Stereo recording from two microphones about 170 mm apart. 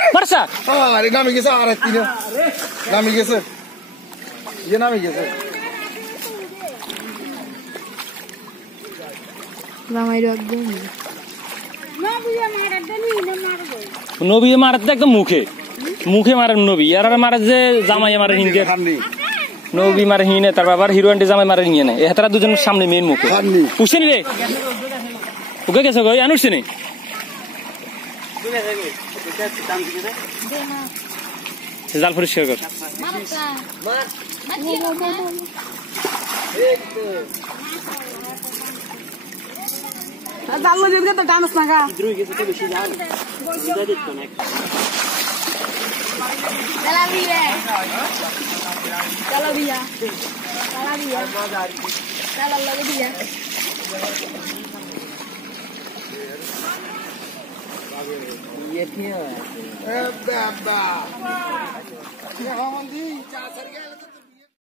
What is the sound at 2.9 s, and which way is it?
Speech, 90° left.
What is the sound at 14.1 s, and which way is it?
Speech, 30° left (ahead or behind).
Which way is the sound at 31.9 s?
30° left (ahead or behind).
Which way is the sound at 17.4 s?
30° left (ahead or behind).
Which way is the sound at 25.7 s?
30° left (ahead or behind).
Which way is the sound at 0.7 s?
90° left.